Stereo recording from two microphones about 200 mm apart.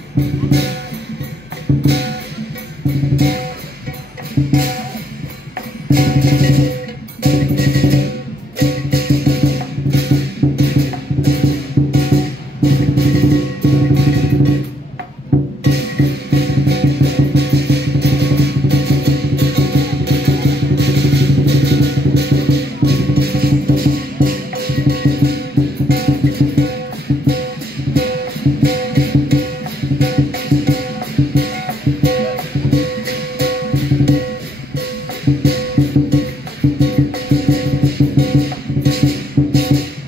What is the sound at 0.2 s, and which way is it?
Music, 55° right (ahead or behind).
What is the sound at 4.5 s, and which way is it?
Music, 45° right (ahead or behind).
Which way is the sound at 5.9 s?
45° right (ahead or behind).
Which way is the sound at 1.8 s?
55° right (ahead or behind).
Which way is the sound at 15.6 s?
55° right (ahead or behind).